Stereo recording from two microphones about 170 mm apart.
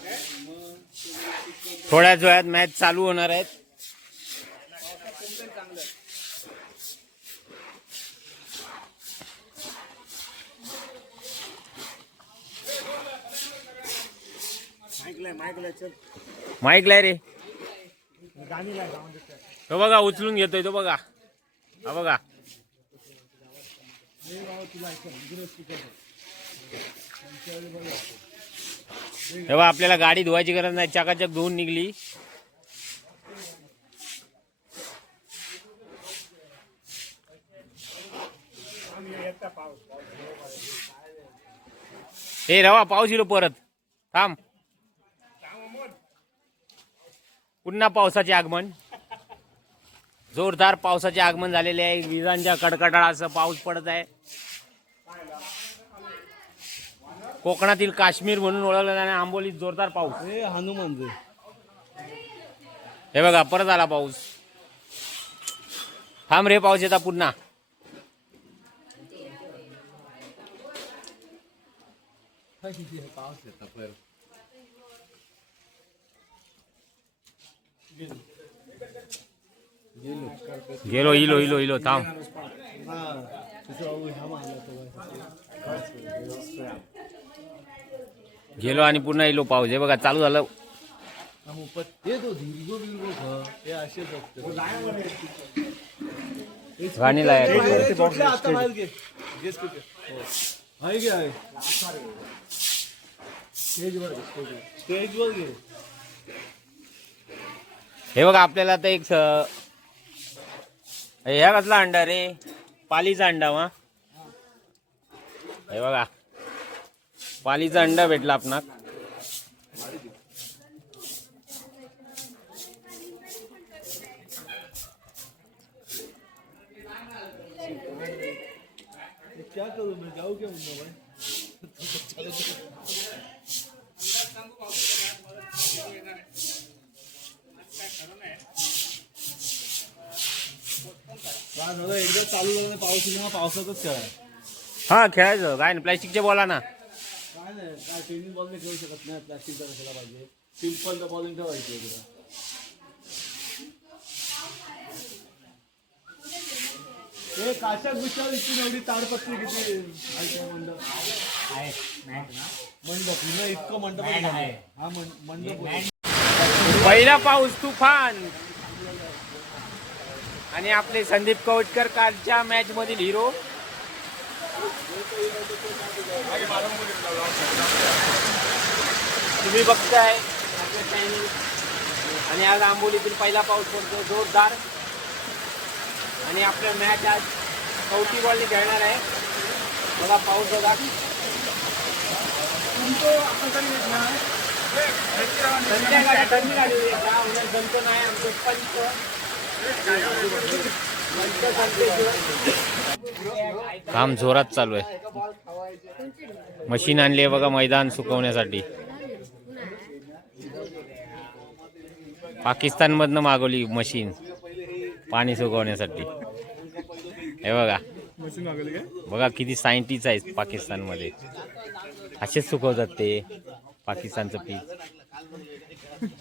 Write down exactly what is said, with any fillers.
थोड्याच वेळात मॅच चालू होणार आहेत. माईक लाय रे, तो बघा उचलून घेतोय, तो बघा, हा बघा. तेव्हा आपल्याला गाडी धुवायची गरज नाही, चकाचक धुवून निघली. हे रवा पाऊस येलो परत, थांब. पुन्हा पावसाचे आगमन, जोरदार पावसाचे आगमन झालेले आहे. विजांच्या कडकडाटासह पाऊस पडत आहे. कोकणातील काश्मीर म्हणून ओळखलं जाणाऱ्या आंबोलीत जोरदार पाऊस. हनुमान, हे बघा परत आला पाऊस. थांब रे, पाऊस येता पुन्हा. गेलो इलो इलो इलो थांब. गेलो आणि पुन्हा इलो पाऊस. हे बघा चालू झालं. गाणी लाय हे बघा आपल्याला आता एक ह्या कसला अंडा रे, पालीचा अंडा. वा हे बघा पालीचा अंडा भेटला आपणाक. क्या करूं मैं, जाऊ क्या मुन्ना भाई. एकदा चालू झालं पाऊस, पावसातच खेळाय. हा खेळायचं काय नाही, प्लॅस्टिकच्या बॉला ना काय नाही, काय टेनिस बॉल नाही खेळू शकत नाही. प्लॅस्टिकचा कशाला पाहिजे, सिम्पल बॉलिंग ठेवायची. हे काशात विचार इतकी एवढी ताडपत्री किती मंडप मंडप ना, इतकं मंडप हा मंडप. पहिला पाऊस तुफान आणि आपले संदीप कवटकर कालच्या मॅच मधील हिरो. तुम्ही बघताय आणि आज आंबोलीतील पहिला पाऊस पडतो जोरदार. आणि आपल्या मॅच आज कवटी बॉलने खेळणार आहे. बघा पाऊस बघा. संध्याकाळी थंडी गाडी जमतो नाही आमचं पंच काम जोरात चालू आहे. मशीन आणली आहे बघा मैदान सुकवण्यासाठी. पाकिस्तान मधनं मागवली मशीन पाणी सुकवण्यासाठी. हे बघा बघा किती सायंटिस्ट आहेत पाकिस्तान मध्ये, असेच सुकवतात ते पाकिस्तानचं पीक.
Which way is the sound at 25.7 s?
70° left (ahead or behind).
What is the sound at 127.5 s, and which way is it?
Chatter, 45° left (ahead or behind).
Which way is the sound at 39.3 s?
50° right (ahead or behind).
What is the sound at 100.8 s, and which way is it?
Speech, 75° left (ahead or behind).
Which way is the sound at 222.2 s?
10° left (ahead or behind).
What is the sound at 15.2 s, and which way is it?
A man's voice, 60° left (ahead or behind).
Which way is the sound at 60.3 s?
55° left (ahead or behind).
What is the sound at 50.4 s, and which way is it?
A man's voice, centre (ahead or behind).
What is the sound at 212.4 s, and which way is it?
A man's voice, 5° left (ahead or behind).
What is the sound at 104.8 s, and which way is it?
Speech, 55° left (ahead or behind).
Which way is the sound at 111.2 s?
5° left (ahead or behind).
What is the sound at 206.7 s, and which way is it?
A man's voice, 10° left (ahead or behind).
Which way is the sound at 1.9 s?
Centre (ahead or behind).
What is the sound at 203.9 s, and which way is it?
A man's voice, centre (ahead or behind).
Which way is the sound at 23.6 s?
60° left (ahead or behind).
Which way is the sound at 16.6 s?
15° left (ahead or behind).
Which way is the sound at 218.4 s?
90° left.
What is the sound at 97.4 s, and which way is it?
Speech, 55° left (ahead or behind).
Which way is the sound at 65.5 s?
Centre (ahead or behind).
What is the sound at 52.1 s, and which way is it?
Speech, 20° left (ahead or behind).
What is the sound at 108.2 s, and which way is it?
Speech, centre (ahead or behind).